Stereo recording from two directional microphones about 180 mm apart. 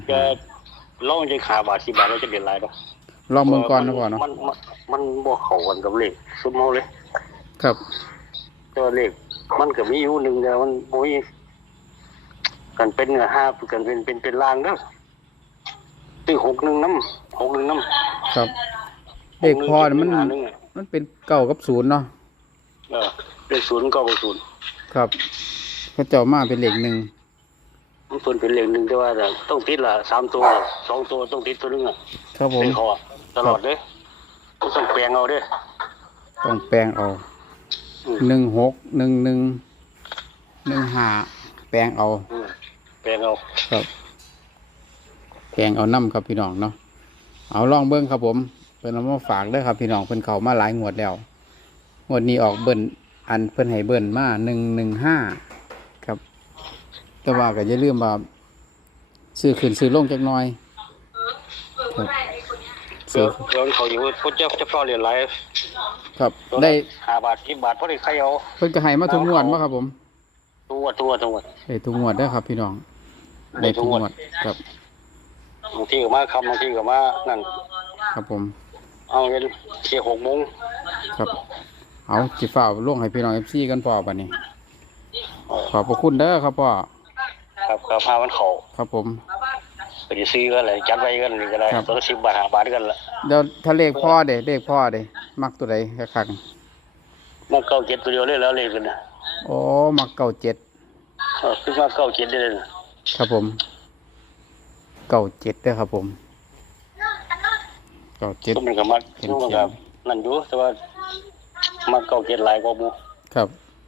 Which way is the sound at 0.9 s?
25° left (ahead or behind).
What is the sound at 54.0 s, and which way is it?
Speech, 50° left (ahead or behind).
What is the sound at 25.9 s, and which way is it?
Speech, 20° left (ahead or behind).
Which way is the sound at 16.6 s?
20° left (ahead or behind).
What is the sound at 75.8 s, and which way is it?
Speech, 20° left (ahead or behind).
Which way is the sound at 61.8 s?
50° left (ahead or behind).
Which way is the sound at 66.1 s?
25° left (ahead or behind).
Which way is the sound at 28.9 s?
25° left (ahead or behind).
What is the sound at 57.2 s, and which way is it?
Speech, 40° left (ahead or behind).